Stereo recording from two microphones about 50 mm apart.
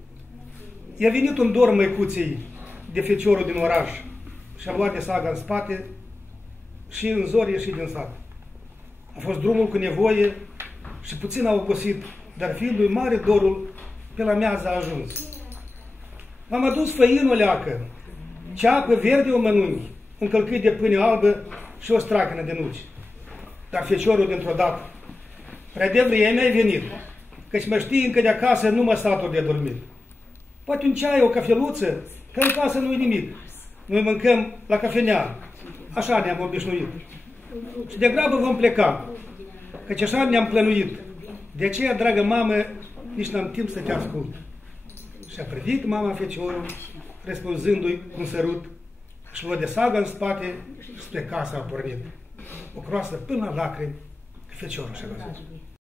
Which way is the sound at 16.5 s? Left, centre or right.
Right.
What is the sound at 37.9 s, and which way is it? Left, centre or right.
A man's voice, right.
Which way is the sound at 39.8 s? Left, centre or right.
Centre.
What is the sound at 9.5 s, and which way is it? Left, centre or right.
A man's voice, centre.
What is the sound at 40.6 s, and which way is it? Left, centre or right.
A man's voice, right.